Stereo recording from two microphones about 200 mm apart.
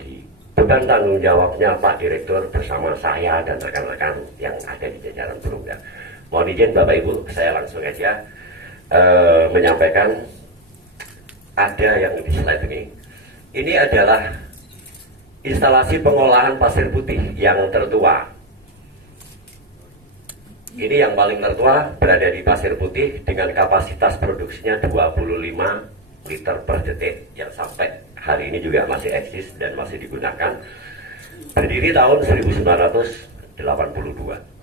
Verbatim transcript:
Dan tanggung jawabnya Pak Direktur bersama saya dan rekan-rekan yang ada di jajaran Perumda. Mohon izin Bapak Ibu, saya langsung aja uh, menyampaikan ada yang di slide ini. Ini adalah instalasi pengolahan pasir putih yang tertua. Ini yang paling tertua berada di Pasir Putih dengan kapasitas produksinya dua puluh lima liter per detik yang sampai hari ini juga masih eksis dan masih digunakan. Berdiri tahun seribu sembilan ratus delapan puluh dua.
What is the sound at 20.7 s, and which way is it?
A man's voice, 55° right (ahead or behind).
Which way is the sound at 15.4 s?
55° right (ahead or behind).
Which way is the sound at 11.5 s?
55° right (ahead or behind).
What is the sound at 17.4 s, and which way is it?
A man's voice, 55° right (ahead or behind).